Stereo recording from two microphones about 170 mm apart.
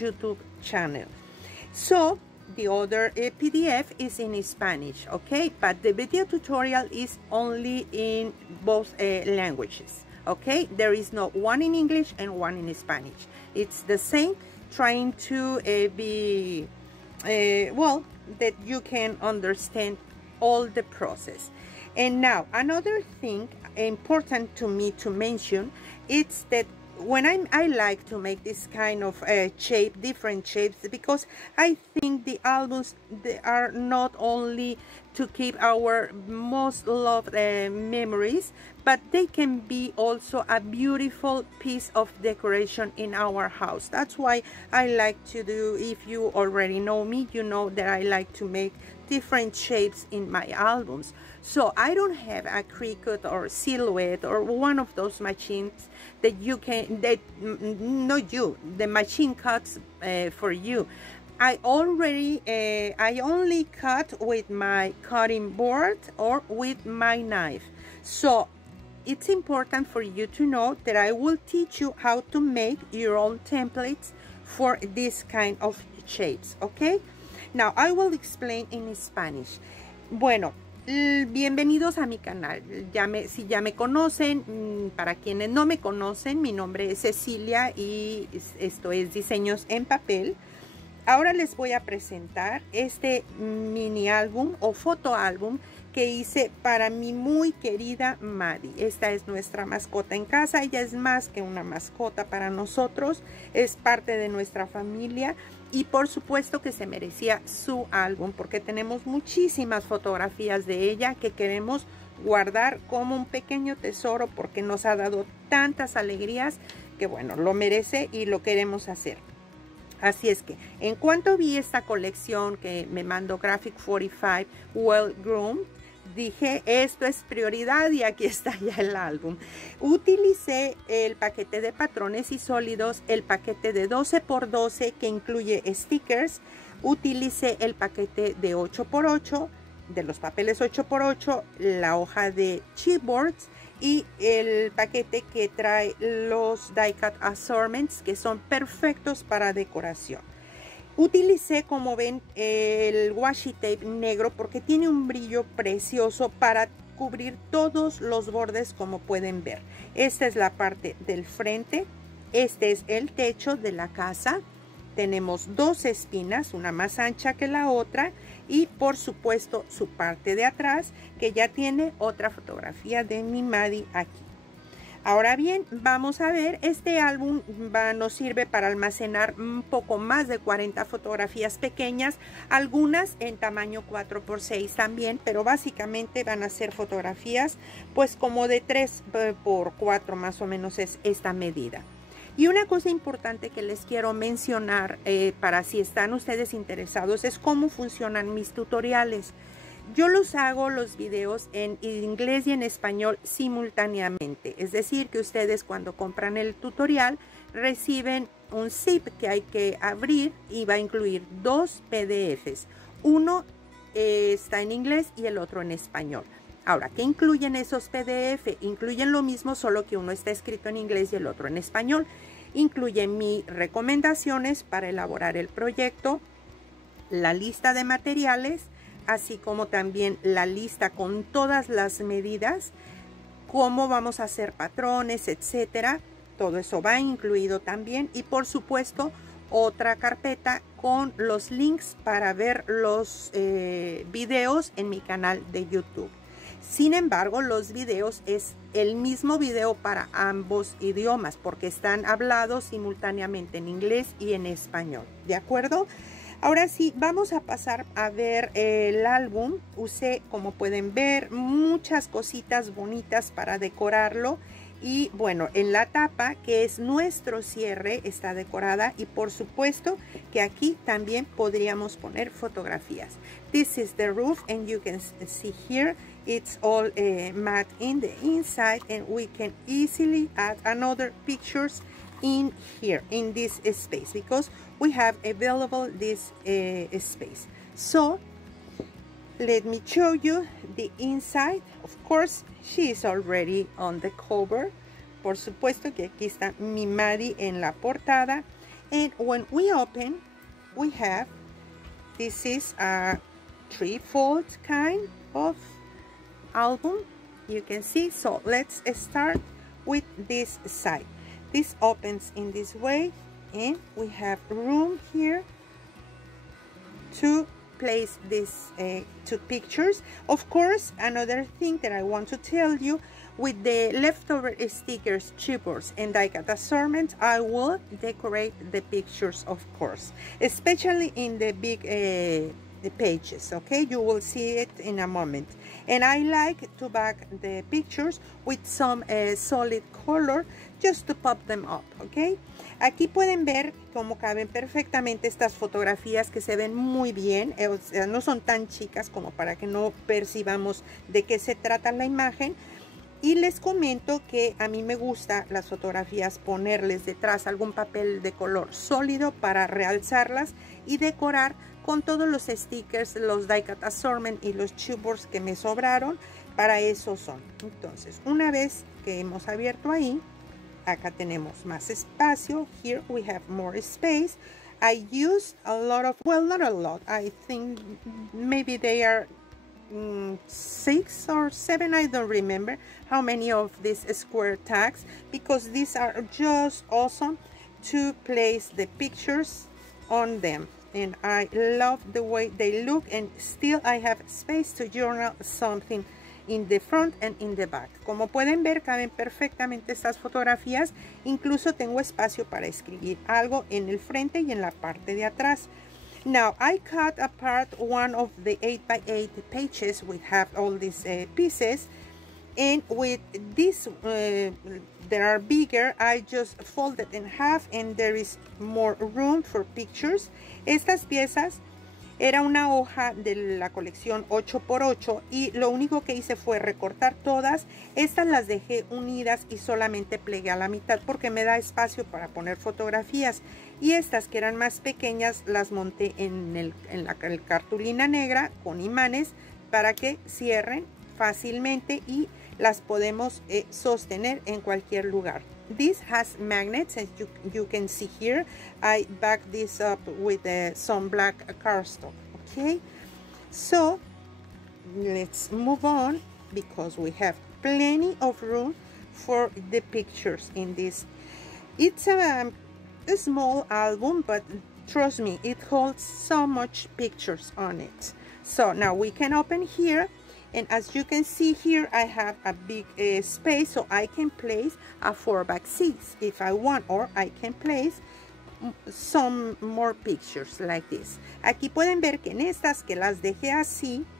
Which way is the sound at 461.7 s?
25° left (ahead or behind).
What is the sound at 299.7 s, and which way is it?
Speech, 30° left (ahead or behind).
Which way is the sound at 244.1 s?
Centre (ahead or behind).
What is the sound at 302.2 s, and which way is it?
A woman's voice, 5° left (ahead or behind).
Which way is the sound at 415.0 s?
10° left (ahead or behind).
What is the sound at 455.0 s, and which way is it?
A woman's voice, 30° left (ahead or behind).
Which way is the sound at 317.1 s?
15° left (ahead or behind).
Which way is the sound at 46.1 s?
10° left (ahead or behind).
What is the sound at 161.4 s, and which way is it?
A woman's voice, 10° left (ahead or behind).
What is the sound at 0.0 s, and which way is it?
Speech, 10° left (ahead or behind).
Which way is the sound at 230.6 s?
10° left (ahead or behind).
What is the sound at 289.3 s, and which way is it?
Speech, 20° left (ahead or behind).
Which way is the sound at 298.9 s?
25° left (ahead or behind).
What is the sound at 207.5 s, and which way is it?
Speech, 10° left (ahead or behind).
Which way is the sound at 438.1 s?
10° left (ahead or behind).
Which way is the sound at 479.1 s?
20° left (ahead or behind).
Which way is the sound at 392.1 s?
10° left (ahead or behind).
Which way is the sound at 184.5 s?
10° left (ahead or behind).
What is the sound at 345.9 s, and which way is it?
A woman's voice, 10° left (ahead or behind).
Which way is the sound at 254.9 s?
20° left (ahead or behind).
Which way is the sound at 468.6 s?
10° left (ahead or behind).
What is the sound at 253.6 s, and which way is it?
Speech, 10° left (ahead or behind).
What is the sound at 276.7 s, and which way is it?
Speech, 10° left (ahead or behind).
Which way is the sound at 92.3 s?
10° left (ahead or behind).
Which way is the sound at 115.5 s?
10° left (ahead or behind).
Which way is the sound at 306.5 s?
10° left (ahead or behind).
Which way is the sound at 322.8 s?
15° left (ahead or behind).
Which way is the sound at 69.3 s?
10° left (ahead or behind).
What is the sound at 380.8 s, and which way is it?
A woman's voice, 15° left (ahead or behind).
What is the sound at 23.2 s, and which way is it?
Speech, 10° left (ahead or behind).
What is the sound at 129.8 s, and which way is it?
Speech, 10° left (ahead or behind).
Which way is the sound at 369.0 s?
15° left (ahead or behind).